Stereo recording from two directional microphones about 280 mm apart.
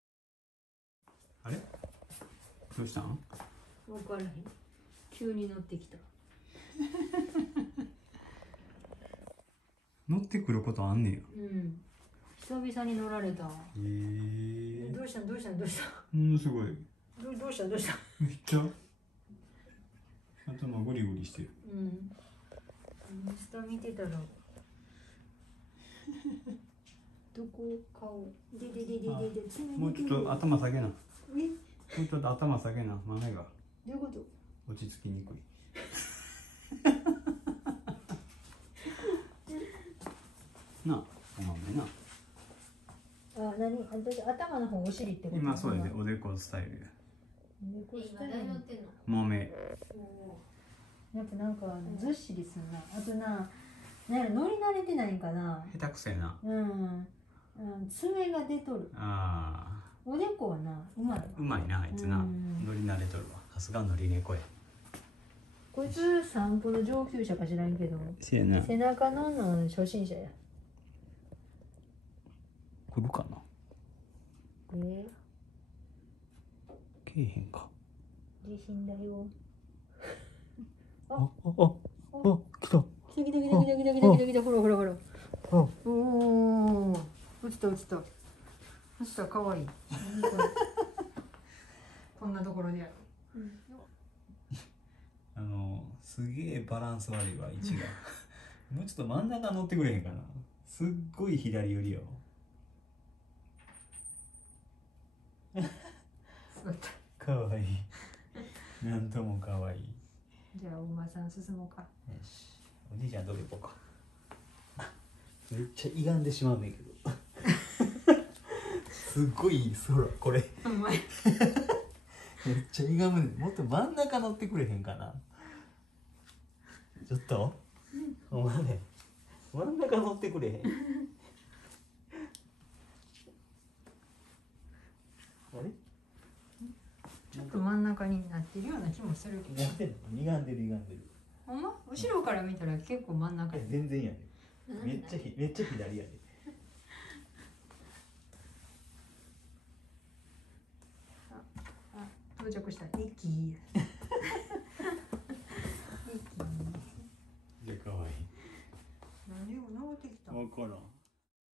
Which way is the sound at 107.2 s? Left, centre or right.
Centre.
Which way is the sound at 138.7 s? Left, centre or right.
Centre.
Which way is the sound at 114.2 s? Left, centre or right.
Centre.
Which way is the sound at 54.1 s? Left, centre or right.
Centre.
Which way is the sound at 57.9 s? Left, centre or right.
Centre.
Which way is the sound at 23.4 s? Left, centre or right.
Centre.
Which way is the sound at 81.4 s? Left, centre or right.
Centre.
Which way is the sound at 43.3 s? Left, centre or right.
Centre.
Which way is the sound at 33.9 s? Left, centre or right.
Centre.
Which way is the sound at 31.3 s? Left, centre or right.
Centre.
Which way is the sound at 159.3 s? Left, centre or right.
Centre.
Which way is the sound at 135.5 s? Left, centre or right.
Centre.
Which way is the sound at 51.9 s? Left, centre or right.
Centre.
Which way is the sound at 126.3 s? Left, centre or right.
Centre.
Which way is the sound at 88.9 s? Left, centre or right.
Centre.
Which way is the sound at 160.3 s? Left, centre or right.
Right.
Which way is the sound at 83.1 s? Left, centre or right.
Centre.